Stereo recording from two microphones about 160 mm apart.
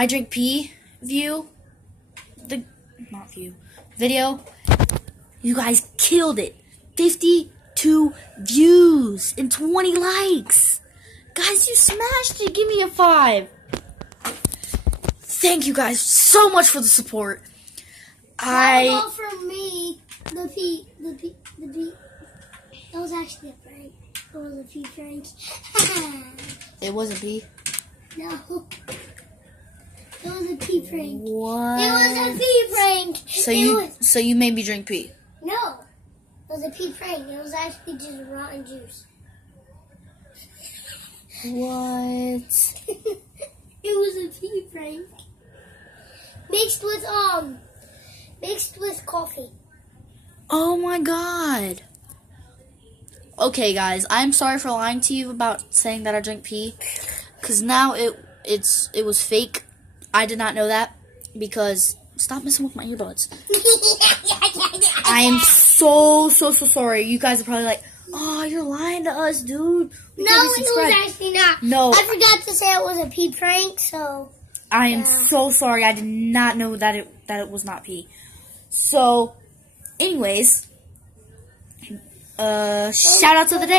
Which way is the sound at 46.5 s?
30° left (ahead or behind).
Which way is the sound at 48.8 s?
30° left (ahead or behind).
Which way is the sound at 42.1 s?
70° left (ahead or behind).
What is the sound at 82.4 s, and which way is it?
A woman's voice, 10° right (ahead or behind).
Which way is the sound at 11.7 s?
20° right (ahead or behind).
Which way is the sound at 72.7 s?
10° left (ahead or behind).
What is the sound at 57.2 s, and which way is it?
A woman's voice, centre (ahead or behind).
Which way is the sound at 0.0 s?
Centre (ahead or behind).